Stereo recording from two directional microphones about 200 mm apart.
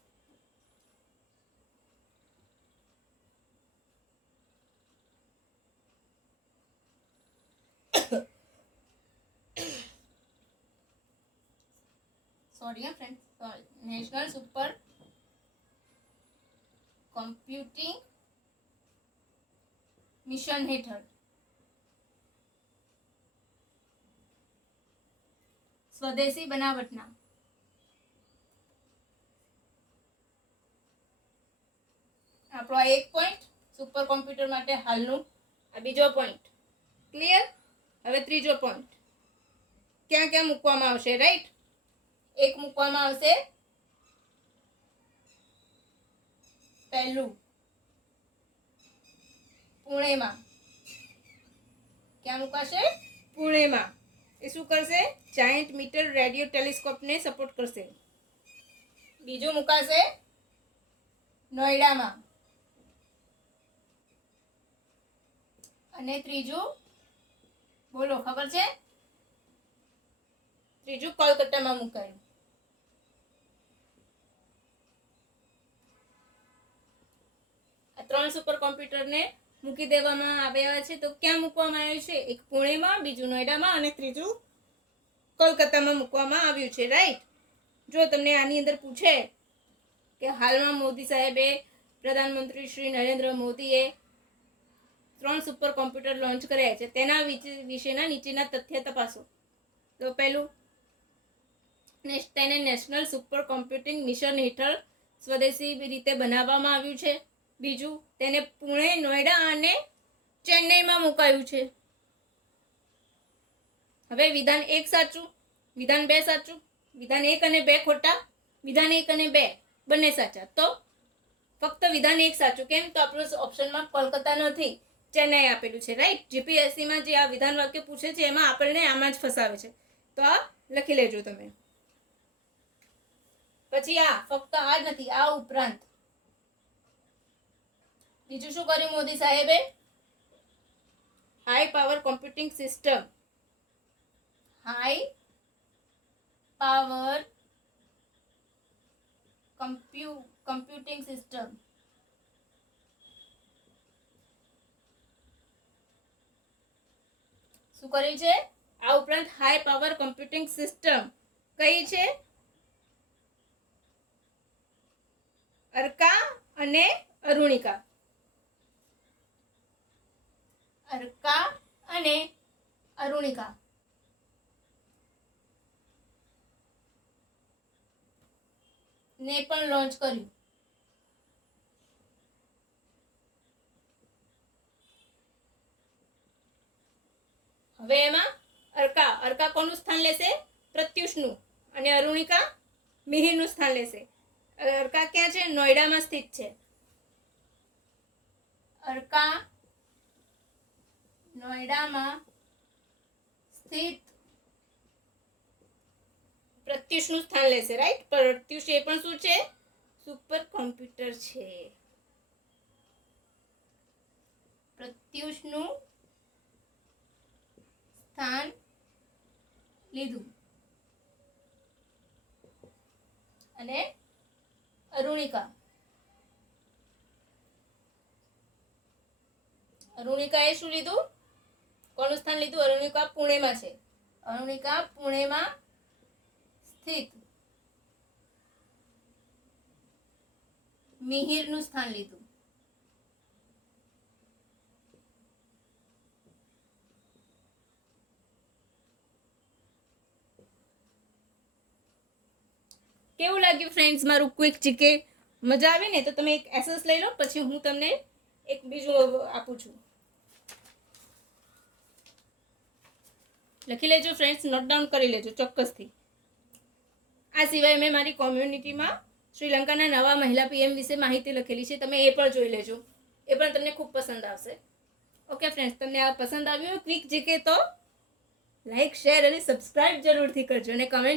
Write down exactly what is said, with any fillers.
Sorry हाँ friends, national super computing mission हेठळ स्वदेशी बनावटना આપણો આ એક પોઈન્ટ સુપર કોમ્પ્યુટર માટે હાલનું, આ બીજો પોઈન્ટ ક્લિયર। હવે ત્રીજો પોઈન્ટ ક્યાં ક્યાં મૂકવામાં આવશે, રાઈટ। એક મૂકવામાં આવશે પહેલું પુણેમાં, ક્યાં મૂકાશે, પુણેમાં। એ શું કરશે, જાયન્ટ મીટર રેડિયો ટેલિસ્કોપને સપોર્ટ કરશે। બીજું મૂકાશે નોઈડામાં, અને ત્રીજું બોલો ખબર છે, ત્રીજું કોલકાતામાં મુકાયું। આ ત્રણ સુપર કોમ્પ્યુટરને મૂકી દેવામાં આવ્યા છે। તો ક્યાં મૂકવામાં આવ્યું છે, એક પુણેમાં, બીજું નોઈડામાં અને ત્રીજું કોલકાતામાં મૂકવામાં આવ્યું છે, રાઈટ। જો તમને આની અંદર પૂછે કે હાલમાં મોદી સાહેબે, પ્રધાનમંત્રી શ્રી નરેન્દ્ર મોદીએ ત્રણ સુપર કોમ્પ્યુટર લોન્ચ કર્યા છે, તેના વિશેના નીચેના તથ્ય તપાસો। તો પહેલું, તેને નેશનલ સુપર કોમ્પ્યુટિંગ મિશન હેઠળ સ્વદેશી રીતે બનાવવામાં આવ્યું છે। બીજું, તેને પુણે, નોઈડા અને ચેન્નઈમાં મુકાયું છે। હવે વિધાન એક સાચું, વિધાન બે સાચું, વિધાન એક અને બે ખોટા, વિધાન એક અને બે બંને સાચા। તો ફક્ત વિધાન એક સાચું, કેમ, તો આપણું ઓપ્શનમાં કોલકાતા નથી, ચેન્નઈ આપેલું છે, રાઈટ। જીપીએસસીમાં જે આ વિધાન વાક્ય પૂછે છે એમાં આપણને આમાં જ ફસાવે છે, તો આ લખી લેજો તમે। પછી આ ફક્ત આ જ નથી, આ ઉપરાંત બીજું શું કર્યું મોદી સાહેબે, high power computing system, high power કમ્પ્યુ computing system શું કર્યું છે, આ ઉપરાંત હાઈ પાવર કોમ્પ્યુટિંગ સિસ્ટમ કઈ છે, અર્કા અને અરુણિકા, અર્કા અને અરુણિકા। ને પણ લોન્ચ કર્યું। હવે એમાં અર્કા અર્કા કોનું સ્થાન લેશે, પ્રત્યુષનું, અને અરુણિકા મિહિરનું સ્થાન લેશે। અર્કા ક્યાં છે, નોઈડામાં સ્થિત છે। અર્કા નોઈડામાં સ્થિત, પ્રત્યુષનું સ્થાન લેશે, રાઈટ। પ્રત્યુષ એ પણ શું છે, સુપર કોમ્પ્યુટર છે। પ્રત્યુષનું સ્થાન લીધું, અને અરુણિકા અરુણિકાએ શું લીધું, કોનું સ્થાન લીધું, અરુણિકા પુણેમાં છે, અરુણિકા પુણેમાં સ્થિત મિહિરનું સ્થાન લીધું। કેવું લાગ્યું ફ્રેન્ડ્સ મારું ક્વિક જીકે, મજા આવી ને? તો તમે એક એસેસ લઈ લો, પછી હું તમને એક બીજું આપું છું, લખી લેજો ફ્રેન્ડ્સ, નોટ ડાઉન કરી લેજો ચોક્કસથી। આ સિવાય મેં મારી કોમ્યુનિટીમાં શ્રીલંકાના નવા મહિલા પીએમ વિશે માહિતી લખેલી છે, તમે એ પણ જોઈ લેજો, એ પણ તમને ખૂબ પસંદ આવશે। ઓકે ફ્રેન્ડ્સ, તમને આ પસંદ આવ્યું ક્વિક જીકે તો લાઈક, શેર અને સબસ્ક્રાઇબ જરૂરથી કરજો, અને કમેન્ટ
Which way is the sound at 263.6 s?
35° right (ahead or behind).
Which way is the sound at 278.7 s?
60° right (ahead or behind).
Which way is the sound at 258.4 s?
30° right (ahead or behind).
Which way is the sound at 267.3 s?
45° right (ahead or behind).